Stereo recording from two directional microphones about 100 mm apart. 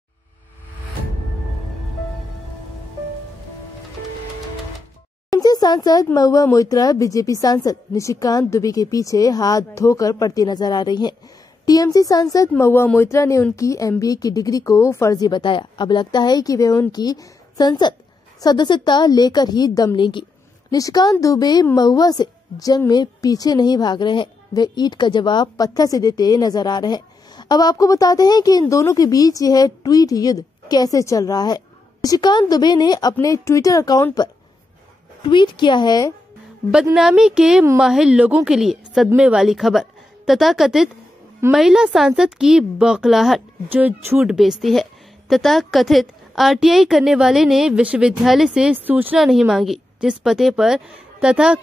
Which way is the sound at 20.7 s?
40° left (ahead or behind).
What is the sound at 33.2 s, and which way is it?
A woman's voice, 35° left (ahead or behind).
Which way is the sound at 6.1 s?
35° left (ahead or behind).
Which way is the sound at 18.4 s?
50° left (ahead or behind).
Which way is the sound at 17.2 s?
45° left (ahead or behind).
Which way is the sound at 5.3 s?
40° left (ahead or behind).